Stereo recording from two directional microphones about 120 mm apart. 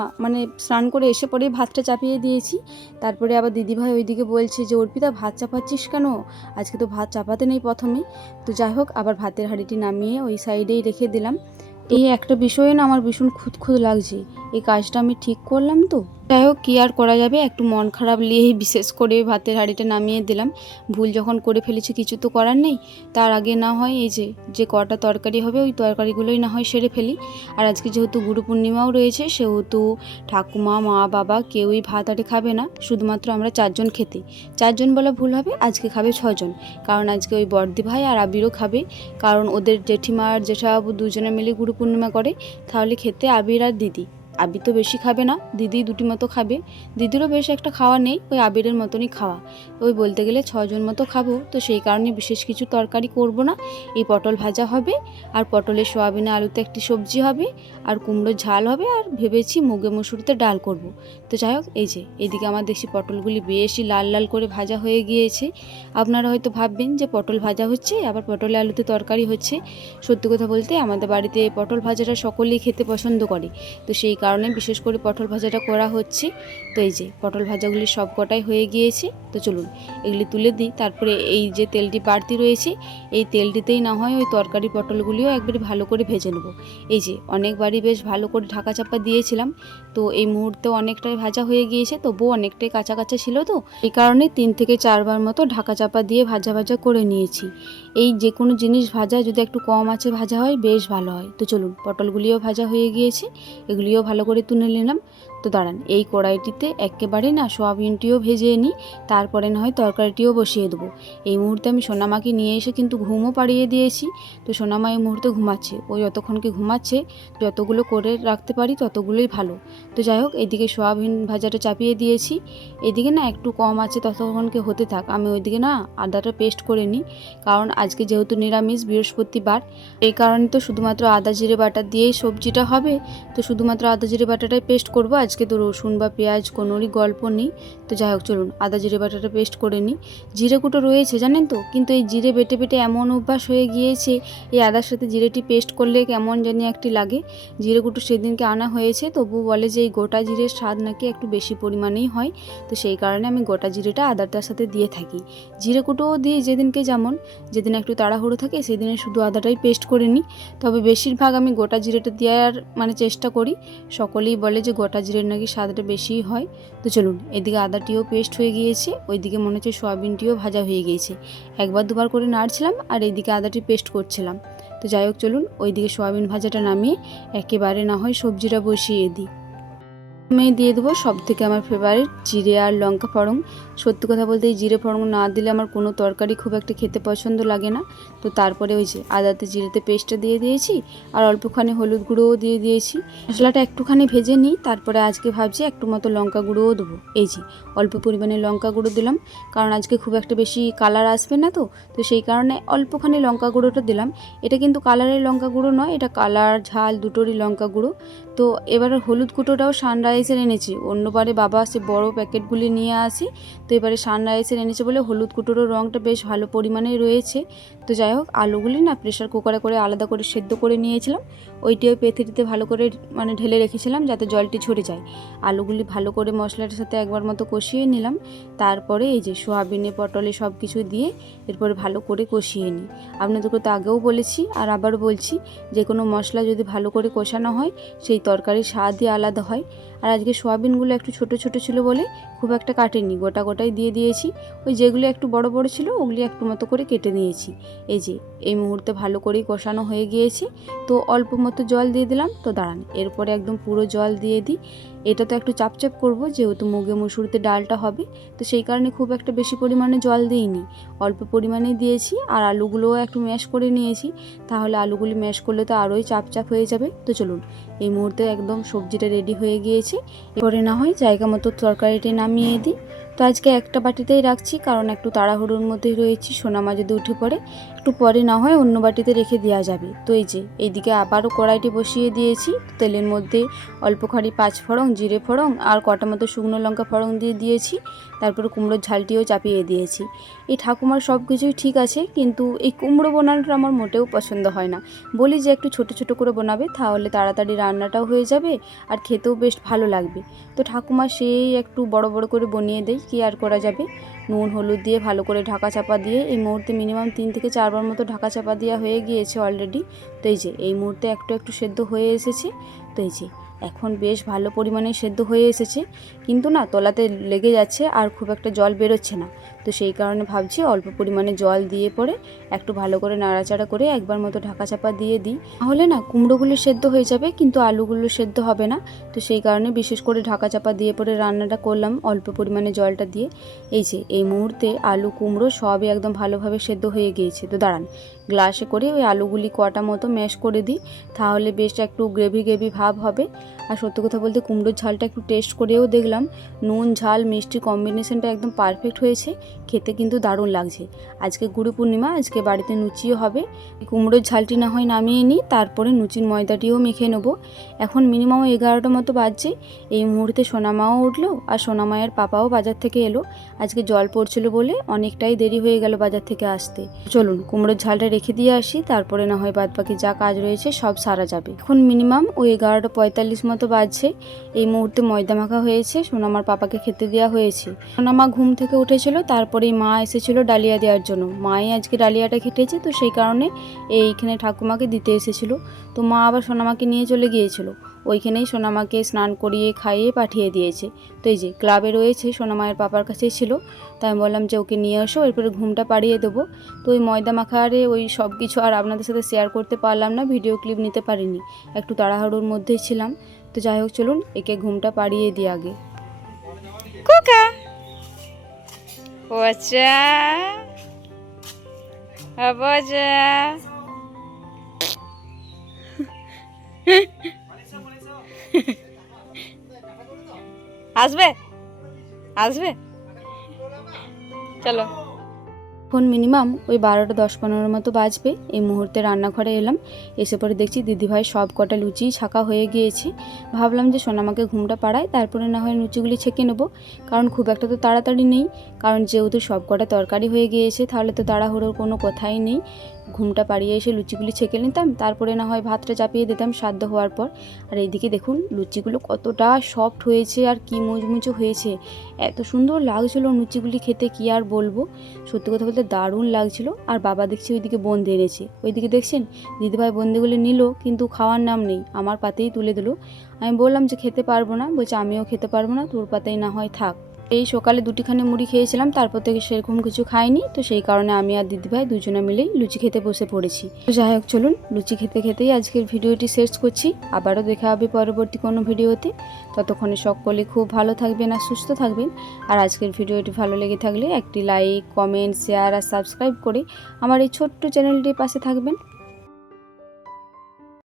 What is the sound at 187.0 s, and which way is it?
Speech, 30° right (ahead or behind).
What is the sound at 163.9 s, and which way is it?
Speech, 30° right (ahead or behind).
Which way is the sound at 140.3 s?
30° right (ahead or behind).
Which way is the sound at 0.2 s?
30° right (ahead or behind).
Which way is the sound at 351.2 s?
35° right (ahead or behind).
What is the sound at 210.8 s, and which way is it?
Speech, 20° right (ahead or behind).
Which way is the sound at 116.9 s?
35° right (ahead or behind).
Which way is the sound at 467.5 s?
35° right (ahead or behind).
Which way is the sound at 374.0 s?
30° right (ahead or behind).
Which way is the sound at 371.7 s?
20° right (ahead or behind).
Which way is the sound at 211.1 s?
35° right (ahead or behind).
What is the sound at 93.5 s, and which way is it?
Speech, 40° right (ahead or behind).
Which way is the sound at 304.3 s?
30° right (ahead or behind).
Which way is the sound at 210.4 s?
30° right (ahead or behind).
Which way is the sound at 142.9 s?
20° right (ahead or behind).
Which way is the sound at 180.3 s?
30° right (ahead or behind).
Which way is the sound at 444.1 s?
30° right (ahead or behind).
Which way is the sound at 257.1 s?
35° right (ahead or behind).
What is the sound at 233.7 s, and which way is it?
Speech, 35° right (ahead or behind).